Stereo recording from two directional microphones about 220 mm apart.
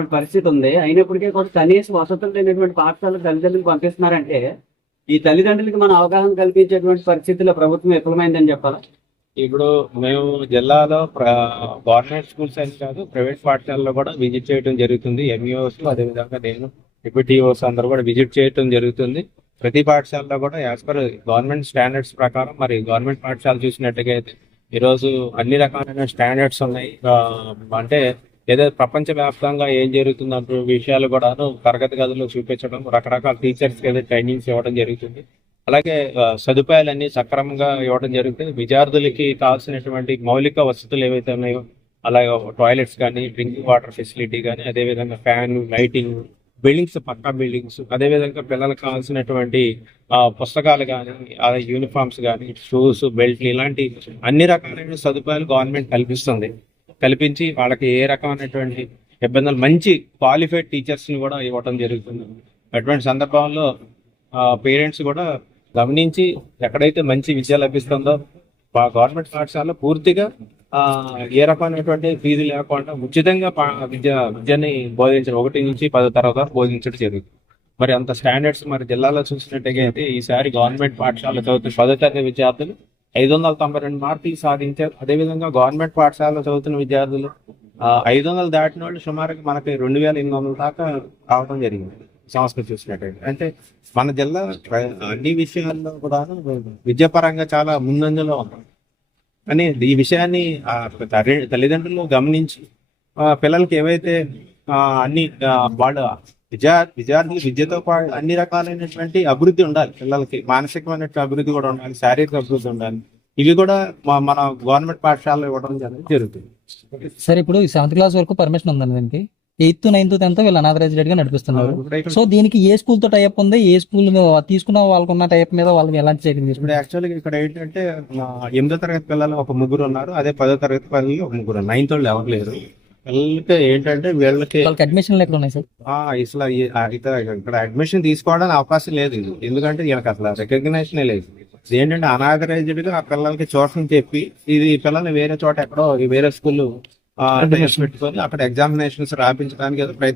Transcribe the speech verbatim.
పరిస్థితి ఉంది. అయినప్పటికీ కూడా కనీస వసతులు లేనటువంటి పాఠశాలకు తల్లిదండ్రులు పంపిస్తున్నారంటే ఈ తల్లిదండ్రులకి మన అవగాహన కల్పించేటువంటి పరిస్థితుల్లో ప్రభుత్వం విఫలమైందని చెప్పాలా? ఇప్పుడు మేము జిల్లాలో గవర్నమెంట్ స్కూల్స్ అని కాదు, ప్రైవేట్ పాఠశాలలో కూడా విజిట్ చేయడం జరుగుతుంది. ఎంఈఓస్ అదేవిధంగా నేను డిప్యూటీఓస్ అందరూ కూడా విజిట్ చేయడం జరుగుతుంది. ప్రతి పాఠశాలలో కూడా యాజ్ పర్ గవర్నమెంట్ స్టాండర్డ్స్ ప్రకారం, మరి గవర్నమెంట్ పాఠశాల చూసినట్టుగా అయితే ఈరోజు అన్ని రకాలైన స్టాండర్డ్స్ ఉన్నాయి. అంటే ఏదో ప్రపంచవ్యాప్తంగా ఏం జరుగుతుంది అనే విషయాలు కూడాను తరగతి గదుల్లో చూపించడం, రకరకాల టీచర్స్కి ఏదో ట్రైనింగ్స్ ఇవ్వడం జరుగుతుంది. అలాగే సదుపాయాలన్నీ సక్రమంగా ఇవ్వడం జరుగుతుంది. విద్యార్థులకి కావాల్సినటువంటి మౌలిక వసతులు ఏవైతే ఉన్నాయో, అలాగే టాయిలెట్స్ కానీ, డ్రింకింగ్ వాటర్ ఫెసిలిటీ కానీ, అదేవిధంగా ఫ్యాన్, లైటింగ్, బిల్డింగ్స్ పక్కా బిల్డింగ్స్, అదేవిధంగా పిల్లలకు కావాల్సినటువంటి పుస్తకాలు కానీ, అలాగే యూనిఫామ్స్ కానీ, షూస్, బెల్ట్లు, ఇలాంటి అన్ని రకాలైన సదుపాయాలు గవర్నమెంట్ కల్పిస్తుంది. కల్పించి వాళ్ళకి ఏ రకమైనటువంటి ఇబ్బందులు, మంచి క్వాలిఫైడ్ టీచర్స్ని కూడా ఇవ్వటం జరుగుతుంది. అటువంటి సందర్భంలో పేరెంట్స్ కూడా గమనించి ఎక్కడైతే మంచి విద్య లభిస్తుందో గవర్నమెంట్ పాఠశాలలో పూర్తిగా ఏ రకమైనటువంటి ఫీజు లేకుండా ఉచితంగా విద్య విద్యని బోధించడం, ఒకటి నుంచి పదో తరగతి బోధించడం జరుగుతుంది. మరి అంత స్టాండర్డ్స్ మరి జిల్లాలో చూసినట్టుగా అయితే ఈసారి గవర్నమెంట్ పాఠశాలలో చదువుతున్న పదో తరగతి విద్యార్థులు ఐదు వందల తొంభై రెండు మార్కులు సాధించారు. అదేవిధంగా గవర్నమెంట్ పాఠశాలలో చదువుతున్న విద్యార్థులు ఐదు వందలు దాటిన వాళ్ళు సుమారుగా మనకి రెండు వేల ఎనిమిది వందల దాకా రావడం జరిగింది సంస్కృతి చూసినట్టయితే. అంటే మన జిల్లా అన్ని విషయాల్లో కూడా విద్యాపరంగా చాలా ముందంజలో ఉంది. కానీ ఈ విషయాన్ని తల్లిదండ్రులు గమనించి పిల్లలకి ఏవైతే అన్ని వాళ్ళ విద్యా విద్యార్థులు విద్యతో పాటు అన్ని రకాలైనటువంటి అభివృద్ధి ఉండాలి. పిల్లలకి మానసికమైన అభివృద్ధి కూడా ఉండాలి, శారీరక అభివృద్ధి ఉండాలి. ఇవి కూడా మన గవర్నమెంట్ పాఠశాలలో ఇవ్వడం జరుగుతుంది. సరే, ఇప్పుడు సెవెంత్ క్లాస్ వరకు పర్మిషన్ ఉందండి దీనికి. ఎయిత్ నైన్త్ టెన్త్ వీళ్ళు అనాథరైజ్డ్ గా నడిపిస్తున్నారు. సో దీనికి ఏ స్కూల్ తో టైప్ ఉంది, ఏ స్కూల్ తీసుకున్న వాళ్ళకు ఉన్న టైప్ మీద వాళ్ళకి ఎలాంటి చేయడం? ఇప్పుడు యాక్చువల్గా ఇక్కడ ఏంటంటే ఎనిమిదో తరగతి పిల్లలు ఒక ముగ్గురు ఉన్నారు, అదే పదో తరగతి పిల్లలు ఒక ముగ్గురు, నైన్త్ వాళ్ళు ఎవరు లేరు. పిల్లలకి ఏంటంటే వీళ్ళకి అడ్మిషన్ ఎక్కడ ఉన్నాయి సార్? అసలు ఇక్కడ అడ్మిషన్ తీసుకోవడానికి అవకాశం లేదు. ఇది ఎందుకంటే వీళ్ళకి అసలు రికగ్నైజేషన్ లేదు. ఏంటంటే అనాథరైజ్డ్ గా ఆ పిల్లలకి చూడని చెప్పి ఇది పిల్లల్ని వేరే చోట ఎక్కడో వేరే స్కూల్ పెట్టుకొని అక్కడ ఎగ్జామినేషన్స్ రాపించడానికి ఏదో ప్రయత్నం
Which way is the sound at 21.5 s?
5° left (ahead or behind).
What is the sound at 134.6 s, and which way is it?
Speech, 50° left (ahead or behind).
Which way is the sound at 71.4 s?
Centre (ahead or behind).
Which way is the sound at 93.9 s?
Centre (ahead or behind).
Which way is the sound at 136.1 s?
Centre (ahead or behind).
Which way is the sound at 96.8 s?
Centre (ahead or behind).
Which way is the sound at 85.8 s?
5° left (ahead or behind).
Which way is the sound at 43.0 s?
Centre (ahead or behind).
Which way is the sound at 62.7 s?
5° left (ahead or behind).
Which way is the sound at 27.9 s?
Centre (ahead or behind).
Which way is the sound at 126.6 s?
Centre (ahead or behind).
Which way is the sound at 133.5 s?
Centre (ahead or behind).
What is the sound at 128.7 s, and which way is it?
Speech, centre (ahead or behind).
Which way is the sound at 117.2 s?
50° left (ahead or behind).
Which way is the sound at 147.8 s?
Centre (ahead or behind).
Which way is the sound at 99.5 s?
Centre (ahead or behind).